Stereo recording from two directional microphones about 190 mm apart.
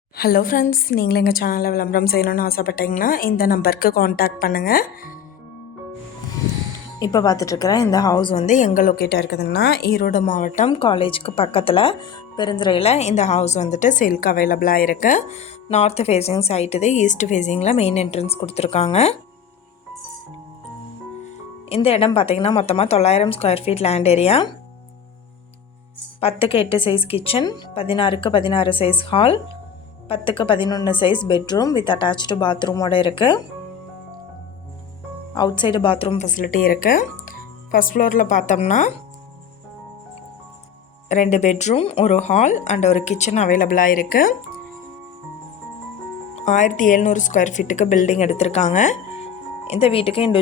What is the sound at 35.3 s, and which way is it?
A woman's voice, 25° left (ahead or behind).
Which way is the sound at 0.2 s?
50° left (ahead or behind).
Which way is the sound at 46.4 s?
40° left (ahead or behind).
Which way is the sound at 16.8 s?
40° left (ahead or behind).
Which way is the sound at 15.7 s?
35° left (ahead or behind).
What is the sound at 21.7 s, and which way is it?
A woman's voice, 30° left (ahead or behind).